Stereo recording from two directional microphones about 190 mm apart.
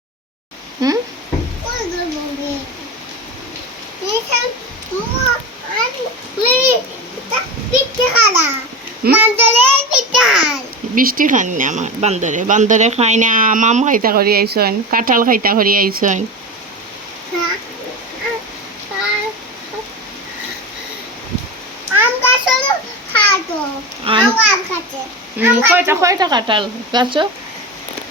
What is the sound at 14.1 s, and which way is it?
A woman's voice, 50° right (ahead or behind).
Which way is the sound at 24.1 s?
30° right (ahead or behind).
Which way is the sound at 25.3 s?
10° right (ahead or behind).